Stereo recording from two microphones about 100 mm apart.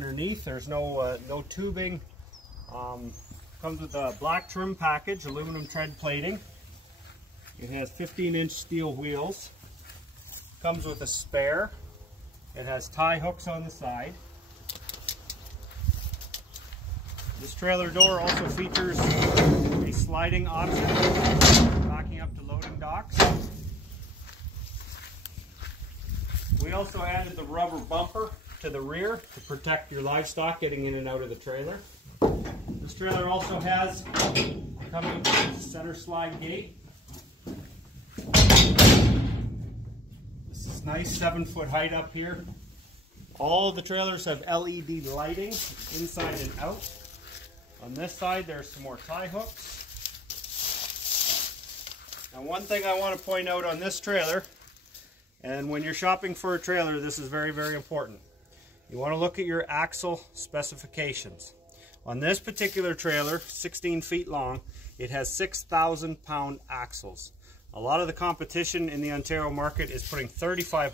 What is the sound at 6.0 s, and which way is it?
Speech, 75° right (ahead or behind).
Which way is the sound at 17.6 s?
20° right (ahead or behind).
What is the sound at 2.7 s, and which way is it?
Speech, 15° right (ahead or behind).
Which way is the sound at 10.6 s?
75° right (ahead or behind).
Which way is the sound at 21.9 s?
25° right (ahead or behind).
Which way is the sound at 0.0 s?
50° right (ahead or behind).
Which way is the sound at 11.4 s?
30° right (ahead or behind).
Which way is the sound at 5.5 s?
50° right (ahead or behind).